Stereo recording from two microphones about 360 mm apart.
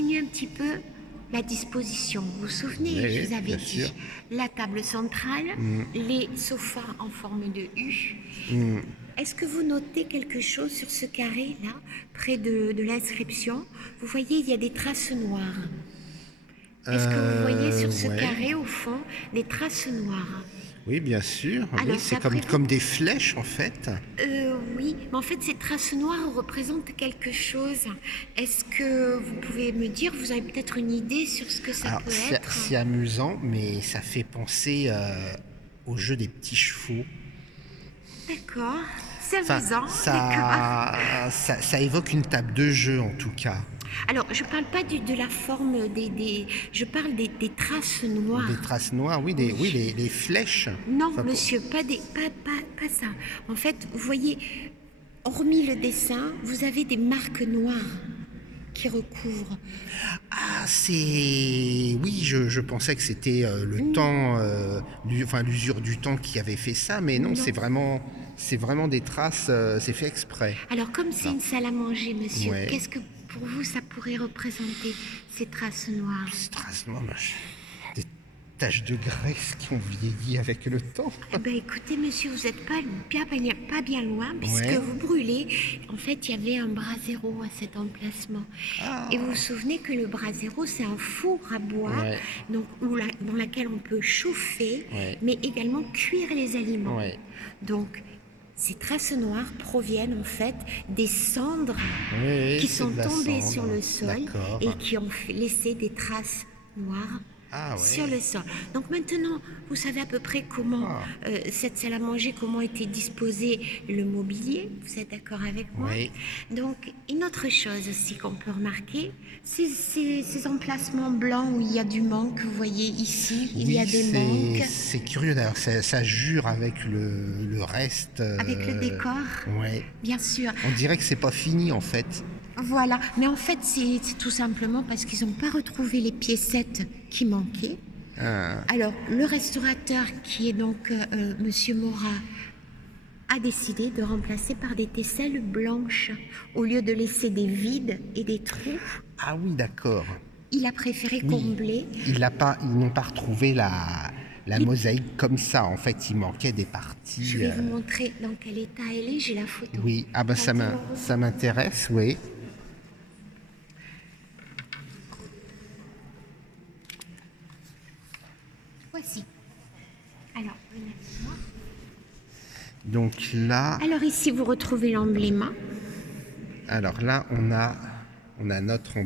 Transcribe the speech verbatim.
un petit peu la disposition. Vous vous souvenez, oui, je vous avais dit sûr. La table centrale, mmh. les sofas en forme de U. Mmh. Est-ce que vous notez quelque chose sur ce carré-là, près de, de l'inscription? Vous voyez, il y a des traces noires. Est-ce que vous voyez sur ce euh, ouais. carré, au fond, des traces noires? Oui, bien sûr. Oui, c'est comme, vous... comme des flèches, en fait. Euh, oui, mais en fait, ces traces noires représentent quelque chose. Est-ce que vous pouvez me dire, vous avez peut-être une idée sur ce que ça Alors, peut c'est, être? C'est amusant, mais ça fait penser euh, au jeu des petits chevaux. D'accord, c'est amusant. Ça, ça, ça évoque une table de jeu, en tout cas. Alors, je ne parle pas du, de la forme des, des... Je parle des, des traces noires. Des traces noires, oui, des, oui. oui les, les flèches. Non, enfin, monsieur, pour... pas, des, pas, pas, pas ça. En fait, vous voyez, hormis le dessin, vous avez des marques noires qui recouvrent. Ah, c'est... Oui, je, je pensais que c'était euh, le mmh. temps, euh, enfin, l'usure du temps qui avait fait ça, mais non, non. c'est vraiment... C'est vraiment des traces, euh, c'est fait exprès. Alors, comme c'est une salle à manger, monsieur, ouais. qu'est-ce que pour vous ça pourrait représenter, ces traces noires? Ces traces noires, bah, des taches de graisse qui ont vieilli avec le temps. Eh ben, écoutez, monsieur, vous n'êtes pas bien, pas bien loin, puisque ouais. vous brûlez. En fait, il y avait un brasero à cet emplacement. Ah. Et vous vous souvenez que le brasero, c'est un four à bois, ouais. donc, où la, dans lequel on peut chauffer, ouais. mais également cuire les aliments. Ouais. Donc, ces traces noires proviennent en fait des cendres oui, qui sont tombées cendre. sur le sol D'accord. et qui ont fait, laissé des traces noires ah, ouais. sur le sol. Donc maintenant, vous savez à peu près comment ah. euh, cette salle à manger, comment était disposé le mobilier. Vous êtes d'accord avec moi? Oui. Donc, une autre chose aussi qu'on peut remarquer, c'est ces, ces emplacements blancs où il y a du manque. Vous voyez ici, il oui, y a des c'est, manques. C'est curieux d'ailleurs, ça, ça jure avec le, le reste. Avec euh, le décor. Oui. Bien sûr. On dirait que c'est pas fini en fait. Voilà, mais en fait, c'est, c'est tout simplement parce qu'ils n'ont pas retrouvé les piécettes qui manquaient. Ah. Alors, le restaurateur, qui est donc euh, Monsieur Morat, a décidé de remplacer par des tesselles blanches au lieu de laisser des vides et des trous. Ah oui, d'accord. Il a préféré oui. combler. Il a pas, ils n'ont pas retrouvé la... La il... mosaïque comme ça, en fait, il manquait des parties. Je vais euh... vous montrer dans quel état elle est, j'ai la photo. Oui, ah ben ça, m'in... ça m'intéresse, oui. Voici. Alors, donc là... Alors ici, vous retrouvez l'embléma. Alors là, on a, on a notre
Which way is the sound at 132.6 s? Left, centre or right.
Centre.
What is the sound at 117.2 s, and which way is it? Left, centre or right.
A man's voice, centre.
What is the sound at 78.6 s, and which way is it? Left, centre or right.
A woman's voice, centre.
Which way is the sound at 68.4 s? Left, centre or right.
Centre.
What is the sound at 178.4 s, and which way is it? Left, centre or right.
A man's voice, right.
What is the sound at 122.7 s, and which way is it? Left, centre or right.
A woman's voice, left.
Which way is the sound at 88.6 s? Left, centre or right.
Centre.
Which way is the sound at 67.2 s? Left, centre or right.
Centre.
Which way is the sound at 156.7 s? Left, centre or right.
Centre.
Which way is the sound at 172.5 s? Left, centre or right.
Centre.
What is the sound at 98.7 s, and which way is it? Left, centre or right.
A woman's voice, centre.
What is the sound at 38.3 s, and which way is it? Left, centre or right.
A woman's voice, centre.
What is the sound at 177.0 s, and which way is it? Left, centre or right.
Speech, centre.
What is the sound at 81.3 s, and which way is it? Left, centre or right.
A woman's voice, centre.